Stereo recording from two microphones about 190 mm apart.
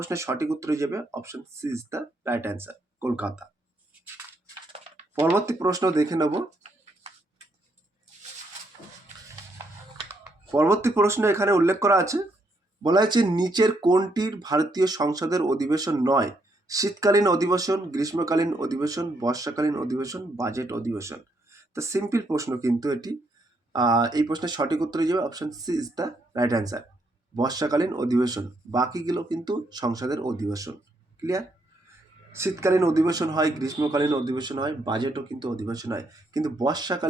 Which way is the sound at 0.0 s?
15° right (ahead or behind).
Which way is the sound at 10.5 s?
15° right (ahead or behind).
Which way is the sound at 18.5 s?
20° right (ahead or behind).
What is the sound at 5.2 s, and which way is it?
Speech, 15° right (ahead or behind).